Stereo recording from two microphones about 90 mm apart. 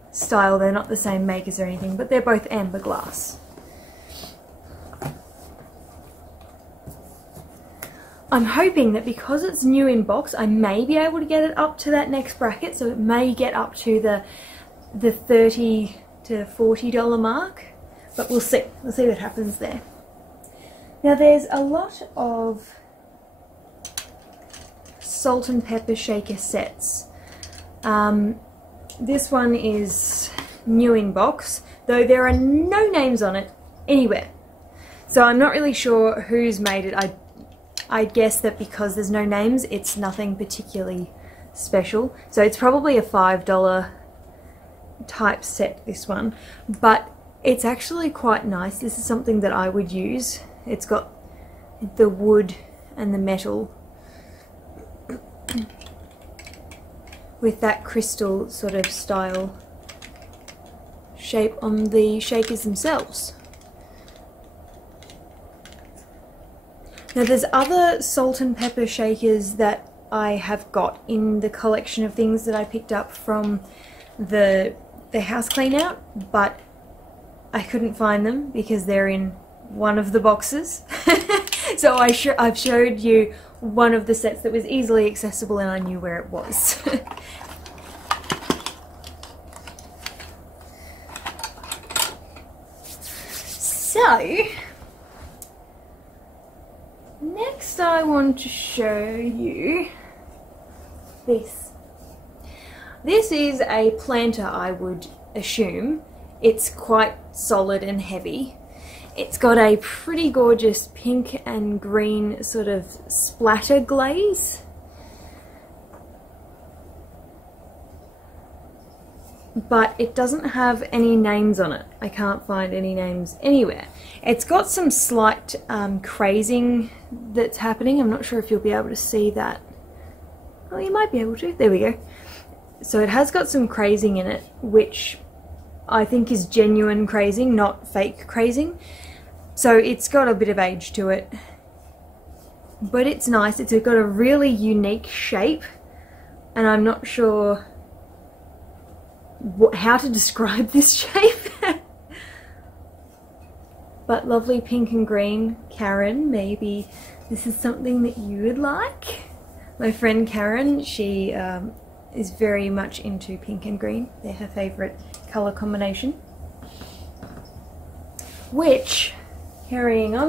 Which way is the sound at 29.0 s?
25° right (ahead or behind).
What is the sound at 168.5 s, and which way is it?
Speech, 10° right (ahead or behind).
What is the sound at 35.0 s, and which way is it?
A woman's voice, 20° right (ahead or behind).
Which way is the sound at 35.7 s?
Centre (ahead or behind).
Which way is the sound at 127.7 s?
10° left (ahead or behind).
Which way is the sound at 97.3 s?
10° right (ahead or behind).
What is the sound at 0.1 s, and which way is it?
A woman's voice, 10° right (ahead or behind).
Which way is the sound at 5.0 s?
35° right (ahead or behind).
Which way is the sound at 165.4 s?
15° right (ahead or behind).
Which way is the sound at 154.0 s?
15° left (ahead or behind).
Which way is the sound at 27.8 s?
15° right (ahead or behind).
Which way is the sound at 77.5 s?
Centre (ahead or behind).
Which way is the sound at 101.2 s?
Centre (ahead or behind).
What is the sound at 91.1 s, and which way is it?
Typewriter, 25° left (ahead or behind).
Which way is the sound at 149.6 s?
10° left (ahead or behind).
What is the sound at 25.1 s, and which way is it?
A woman's voice, 5° right (ahead or behind).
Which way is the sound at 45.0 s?
Centre (ahead or behind).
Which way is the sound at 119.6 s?
5° left (ahead or behind).